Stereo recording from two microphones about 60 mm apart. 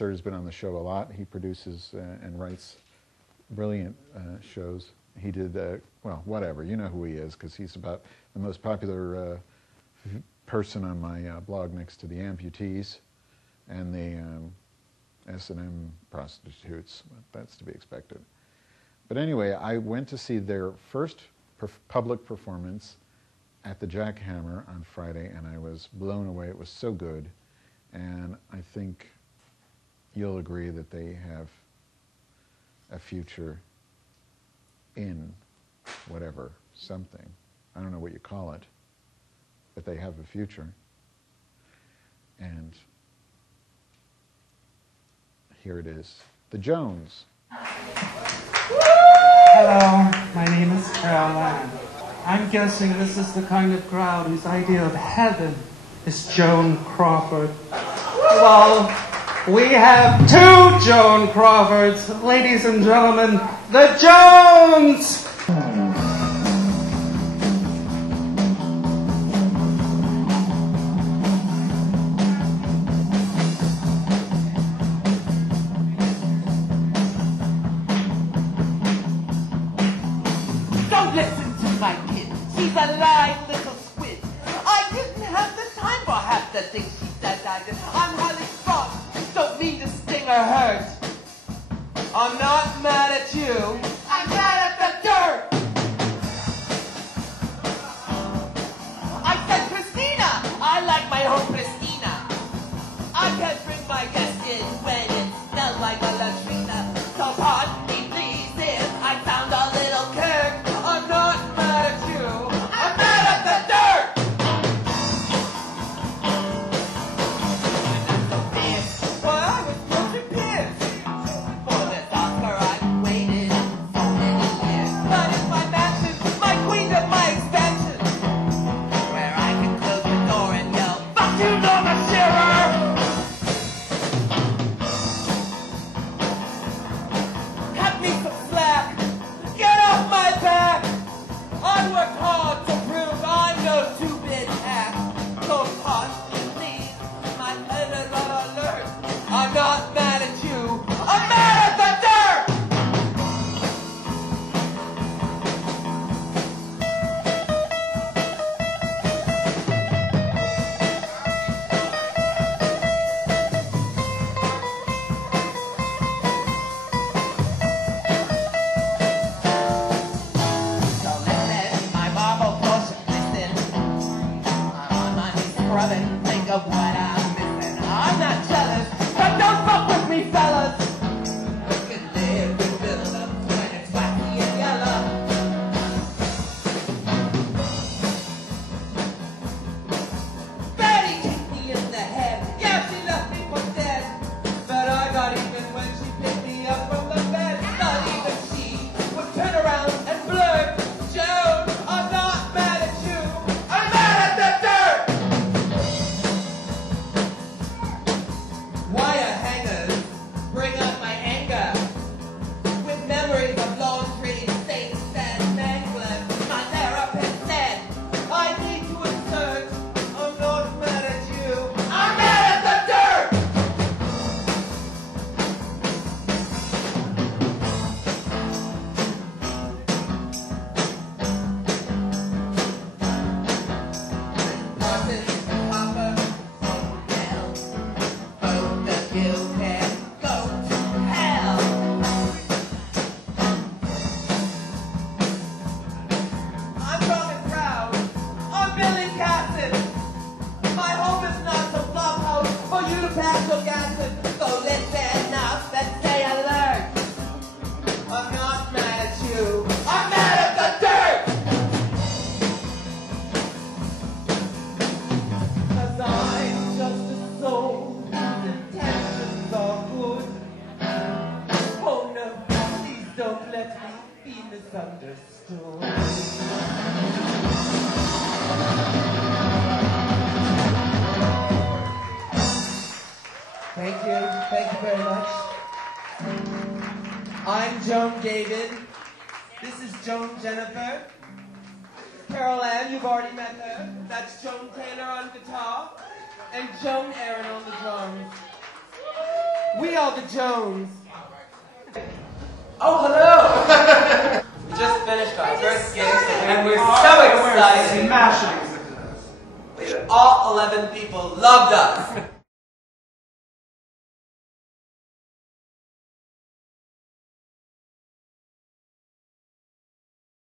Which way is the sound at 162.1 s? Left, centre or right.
Left.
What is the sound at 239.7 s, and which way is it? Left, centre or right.
Music, left.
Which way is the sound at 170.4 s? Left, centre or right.
Left.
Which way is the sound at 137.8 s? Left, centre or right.
Left.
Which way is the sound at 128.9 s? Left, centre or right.
Left.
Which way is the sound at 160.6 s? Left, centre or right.
Centre.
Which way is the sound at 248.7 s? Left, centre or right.
Left.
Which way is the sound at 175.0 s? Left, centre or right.
Centre.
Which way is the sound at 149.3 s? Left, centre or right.
Left.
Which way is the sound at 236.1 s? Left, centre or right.
Left.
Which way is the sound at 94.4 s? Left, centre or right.
Left.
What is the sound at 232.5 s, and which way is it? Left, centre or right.
Music, centre.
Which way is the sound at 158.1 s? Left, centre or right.
Left.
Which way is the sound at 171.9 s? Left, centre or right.
Centre.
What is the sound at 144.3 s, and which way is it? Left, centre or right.
Music, left.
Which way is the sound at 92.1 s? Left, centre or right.
Left.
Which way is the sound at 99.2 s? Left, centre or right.
Left.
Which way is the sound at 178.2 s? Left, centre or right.
Left.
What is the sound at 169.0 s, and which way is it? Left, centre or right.
Music, centre.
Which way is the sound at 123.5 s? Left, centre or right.
Left.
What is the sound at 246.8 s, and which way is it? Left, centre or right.
Music, centre.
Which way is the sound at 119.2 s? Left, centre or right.
Left.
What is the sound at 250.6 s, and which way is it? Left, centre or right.
Music, left.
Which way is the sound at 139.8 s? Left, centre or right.
Left.